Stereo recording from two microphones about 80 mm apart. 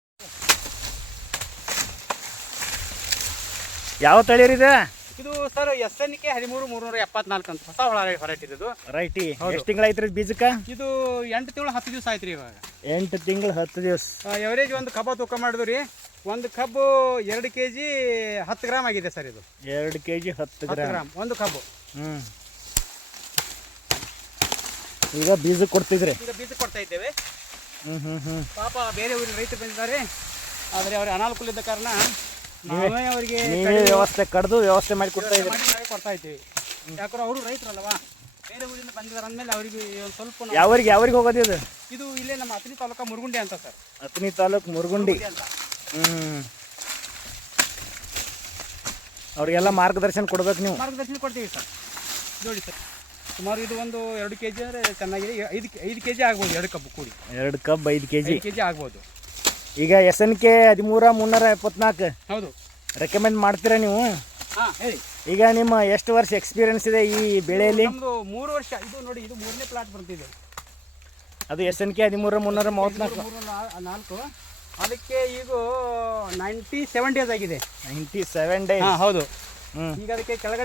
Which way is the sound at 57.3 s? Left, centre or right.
Left.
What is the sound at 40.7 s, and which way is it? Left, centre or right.
Speech, left.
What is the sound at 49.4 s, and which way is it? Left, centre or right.
Speech, left.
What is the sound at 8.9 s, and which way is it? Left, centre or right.
Speech, centre.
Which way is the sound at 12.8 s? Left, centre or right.
Left.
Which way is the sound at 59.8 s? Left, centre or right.
Left.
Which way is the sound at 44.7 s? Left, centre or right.
Left.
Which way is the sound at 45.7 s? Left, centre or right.
Right.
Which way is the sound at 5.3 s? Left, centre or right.
Left.